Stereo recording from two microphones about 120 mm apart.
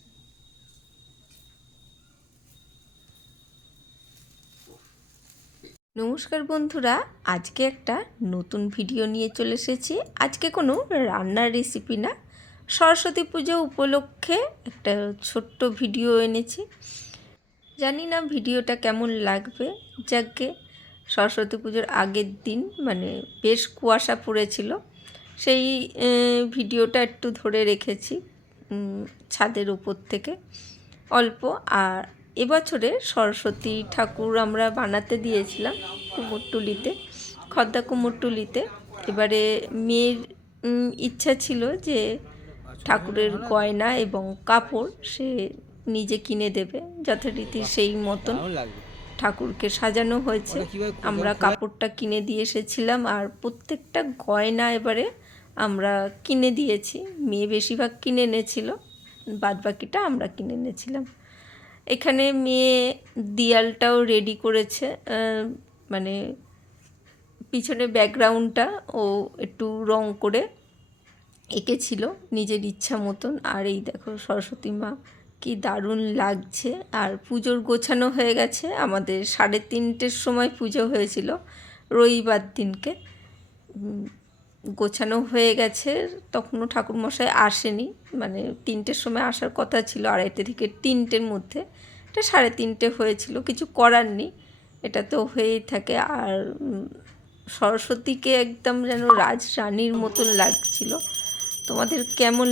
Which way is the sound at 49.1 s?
15° left (ahead or behind).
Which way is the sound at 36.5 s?
15° left (ahead or behind).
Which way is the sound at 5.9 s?
20° left (ahead or behind).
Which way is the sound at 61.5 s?
15° left (ahead or behind).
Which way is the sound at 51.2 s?
20° left (ahead or behind).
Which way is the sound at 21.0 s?
15° left (ahead or behind).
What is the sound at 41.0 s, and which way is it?
A woman's voice, 15° left (ahead or behind).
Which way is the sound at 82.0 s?
20° left (ahead or behind).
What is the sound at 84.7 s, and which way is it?
A woman's voice, 20° left (ahead or behind).